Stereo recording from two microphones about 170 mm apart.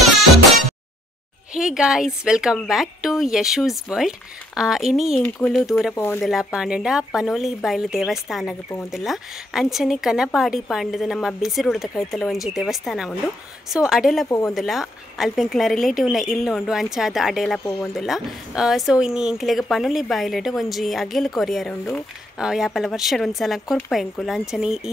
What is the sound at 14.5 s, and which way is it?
Speech, centre (ahead or behind).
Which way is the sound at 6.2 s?
5° right (ahead or behind).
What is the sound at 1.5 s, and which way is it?
A woman's voice, 5° right (ahead or behind).